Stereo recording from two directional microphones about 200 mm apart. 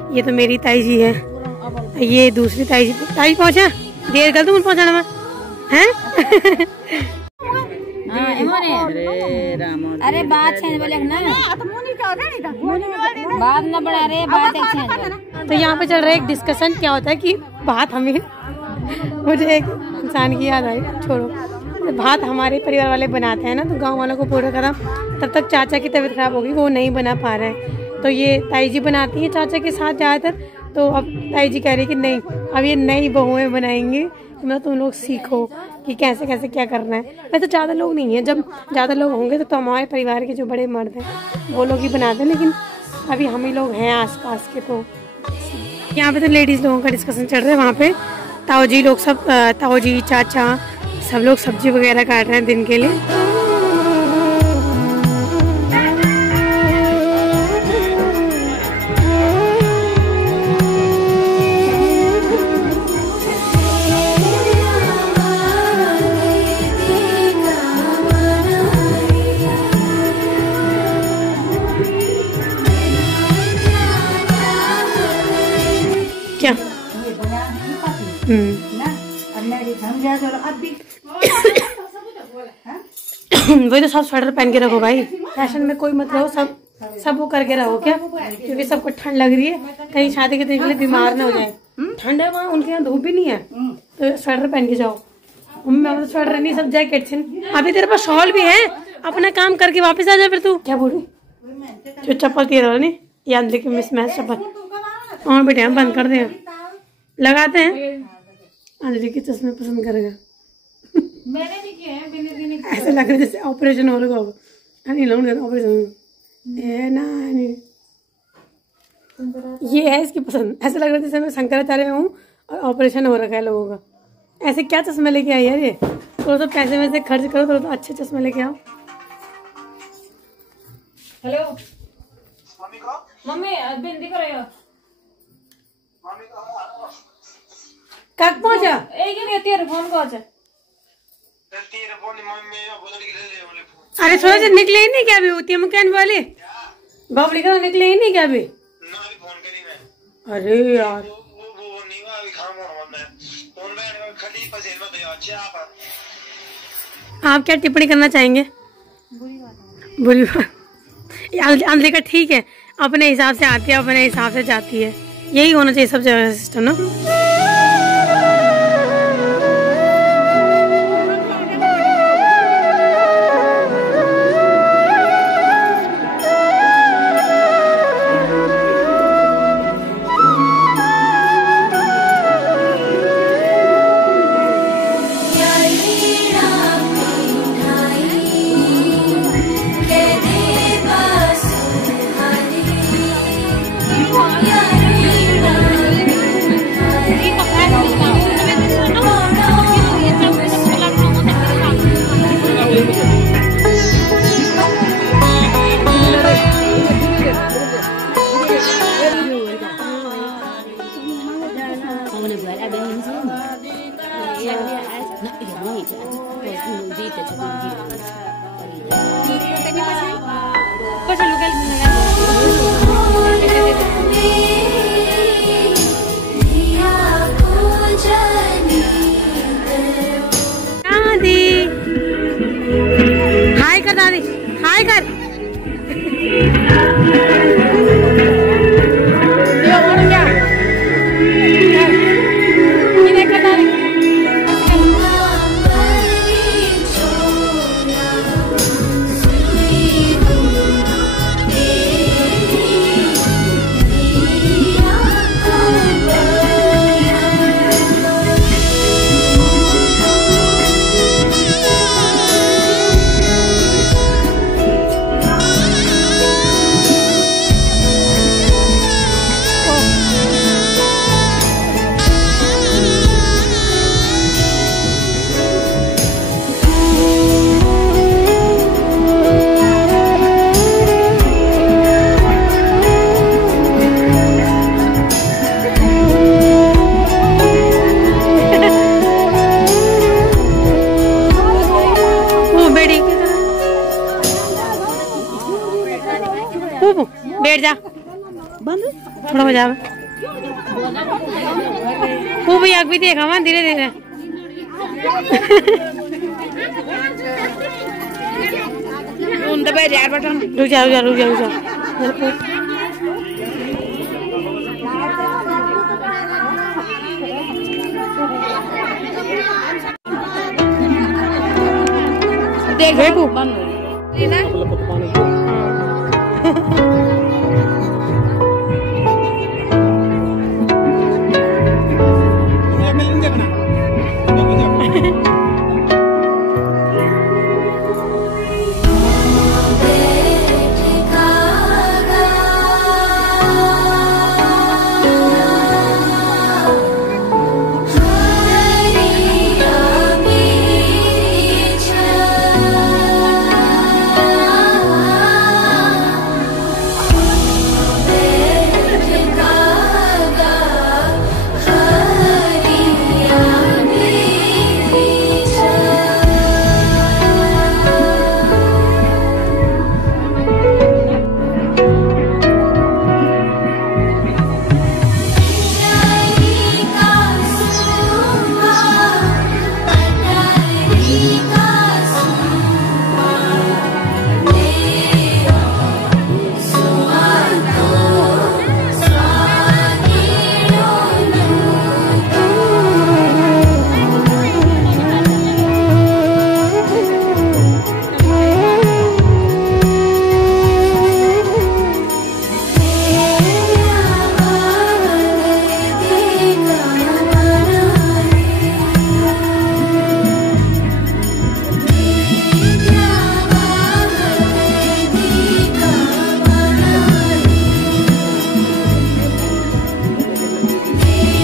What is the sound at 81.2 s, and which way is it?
Cough, 5° left (ahead or behind).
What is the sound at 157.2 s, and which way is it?
A woman's voice, centre (ahead or behind).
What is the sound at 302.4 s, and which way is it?
Speech, centre (ahead or behind).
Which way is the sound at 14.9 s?
15° left (ahead or behind).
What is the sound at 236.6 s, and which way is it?
Music, 45° right (ahead or behind).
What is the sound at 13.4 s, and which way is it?
Speech, 25° left (ahead or behind).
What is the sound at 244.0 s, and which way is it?
Music, 50° right (ahead or behind).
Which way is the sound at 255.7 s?
Centre (ahead or behind).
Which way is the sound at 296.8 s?
Centre (ahead or behind).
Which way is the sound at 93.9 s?
5° left (ahead or behind).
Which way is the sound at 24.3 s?
5° left (ahead or behind).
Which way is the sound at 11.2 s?
25° left (ahead or behind).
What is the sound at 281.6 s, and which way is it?
Music, centre (ahead or behind).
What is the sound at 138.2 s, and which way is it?
A woman's voice, 10° left (ahead or behind).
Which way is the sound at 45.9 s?
Centre (ahead or behind).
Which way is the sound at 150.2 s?
5° left (ahead or behind).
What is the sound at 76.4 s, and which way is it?
Music, centre (ahead or behind).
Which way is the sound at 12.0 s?
10° left (ahead or behind).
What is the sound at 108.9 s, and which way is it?
A woman's voice, centre (ahead or behind).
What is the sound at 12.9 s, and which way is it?
Speech, centre (ahead or behind).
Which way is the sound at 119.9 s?
Centre (ahead or behind).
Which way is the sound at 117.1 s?
Centre (ahead or behind).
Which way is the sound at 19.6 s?
15° left (ahead or behind).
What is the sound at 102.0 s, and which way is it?
A woman's voice, 5° left (ahead or behind).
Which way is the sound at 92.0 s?
30° left (ahead or behind).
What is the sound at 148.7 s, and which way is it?
Music, 25° left (ahead or behind).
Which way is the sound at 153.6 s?
25° left (ahead or behind).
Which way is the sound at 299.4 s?
5° left (ahead or behind).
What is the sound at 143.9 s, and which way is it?
A woman's voice, centre (ahead or behind).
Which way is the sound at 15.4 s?
Centre (ahead or behind).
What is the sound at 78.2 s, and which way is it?
Speech, centre (ahead or behind).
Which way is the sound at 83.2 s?
Centre (ahead or behind).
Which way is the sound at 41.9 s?
5° left (ahead or behind).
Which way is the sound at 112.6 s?
5° left (ahead or behind).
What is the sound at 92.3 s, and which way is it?
Speech, 15° left (ahead or behind).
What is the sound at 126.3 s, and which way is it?
A woman's voice, 5° left (ahead or behind).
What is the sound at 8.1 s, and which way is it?
Speech, 60° left (ahead or behind).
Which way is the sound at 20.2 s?
Centre (ahead or behind).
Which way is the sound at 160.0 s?
5° left (ahead or behind).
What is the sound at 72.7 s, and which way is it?
Music, centre (ahead or behind).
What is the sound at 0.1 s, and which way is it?
Speech, 5° left (ahead or behind).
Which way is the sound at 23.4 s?
5° left (ahead or behind).